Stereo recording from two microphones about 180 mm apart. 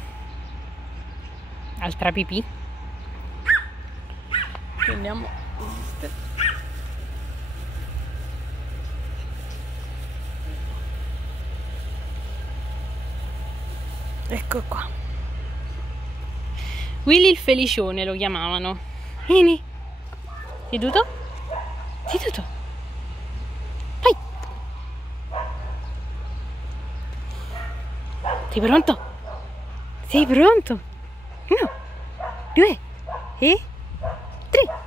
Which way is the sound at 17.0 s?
Centre (ahead or behind).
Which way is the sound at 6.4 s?
40° left (ahead or behind).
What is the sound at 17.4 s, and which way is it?
Speech, centre (ahead or behind).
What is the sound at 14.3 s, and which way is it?
Speech, 10° right (ahead or behind).